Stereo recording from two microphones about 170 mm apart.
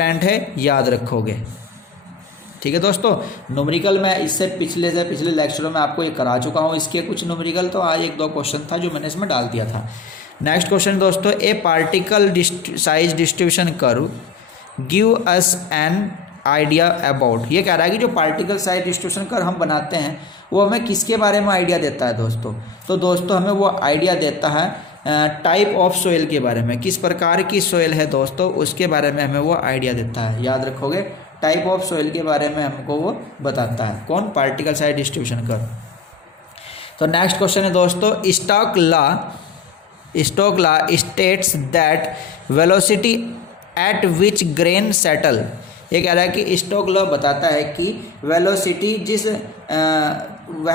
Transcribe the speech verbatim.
Percent है, याद रखोगे। ठीक है दोस्तों, न्यूमेरिकल मैं इससे पिछले से पिछले लेक्चरों में आपको ये करा चुका हूँ, इसके कुछ न्यूमेरिकल, तो आज एक दो क्वेश्चन था जो मैंने इसमें डाल दिया था। नेक्स्ट क्वेश्चन दोस्तों, ए particle डिस्ट size distribution curve give us an idea about. ये कह रहा है कि जो पार्टिकल साइज डिस्ट्रीब्यूशन कर्व हम बनाते हैं वो हमें किसके बारे में आइडिया देता है दोस्तों? तो दोस्तों हमें वो आइडिया देता है टाइप ऑफ सोइल के बारे में, किस प्रकार की सोइल है दोस्तों उसके बारे में हमें वो आइडिया देता है। याद रखोगे, टाइप ऑफ सोइल के बारे में हमको वो बताता है। कौन? Particle size distribution curve. तो नेक्स्ट क्वेश्चन है दोस्तों, stock law stock law states that velocity at which grain settle. ये कह रहा है कि स्टोक लॉ बताता है कि वेलोसिटी जिस आ,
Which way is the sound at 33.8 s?
40° left (ahead or behind).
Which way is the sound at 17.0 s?
60° left (ahead or behind).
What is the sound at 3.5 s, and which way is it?
A man's voice, 35° left (ahead or behind).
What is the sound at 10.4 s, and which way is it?
A man's voice, 55° left (ahead or behind).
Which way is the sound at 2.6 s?
65° left (ahead or behind).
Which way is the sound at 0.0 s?
65° left (ahead or behind).